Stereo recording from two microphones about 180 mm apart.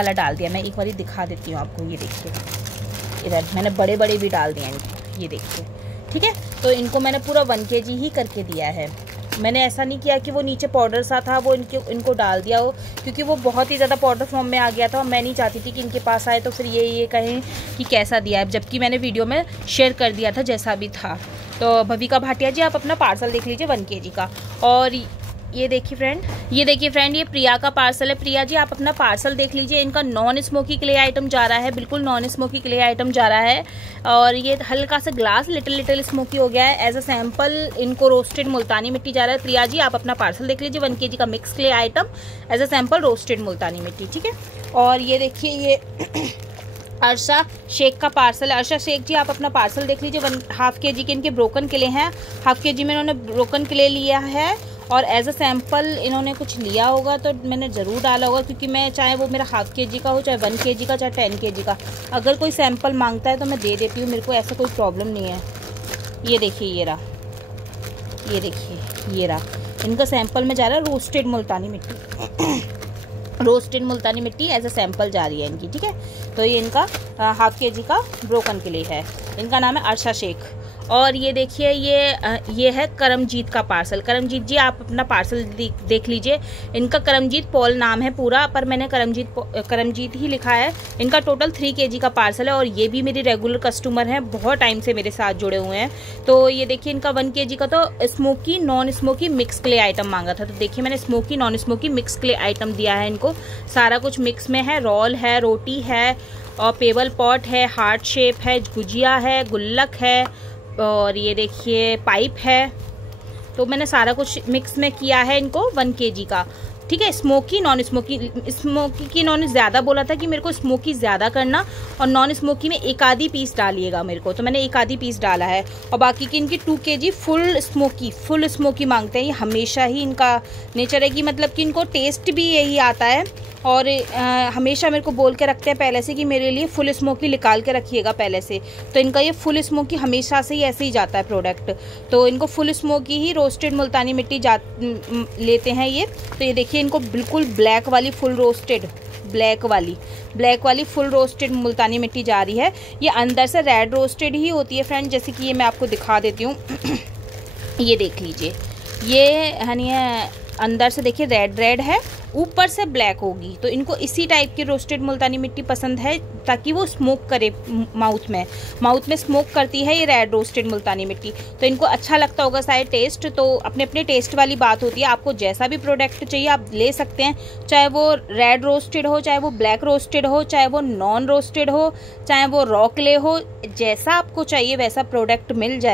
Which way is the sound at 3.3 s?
20° right (ahead or behind).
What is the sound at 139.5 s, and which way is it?
Speech, centre (ahead or behind).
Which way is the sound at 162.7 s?
Centre (ahead or behind).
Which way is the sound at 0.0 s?
5° right (ahead or behind).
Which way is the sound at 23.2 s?
10° right (ahead or behind).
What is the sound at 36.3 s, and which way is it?
Speech, 15° right (ahead or behind).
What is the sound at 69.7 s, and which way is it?
A woman's voice, 20° right (ahead or behind).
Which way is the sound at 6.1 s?
20° right (ahead or behind).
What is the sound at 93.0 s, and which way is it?
A woman's voice, centre (ahead or behind).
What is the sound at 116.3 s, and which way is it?
Speech, centre (ahead or behind).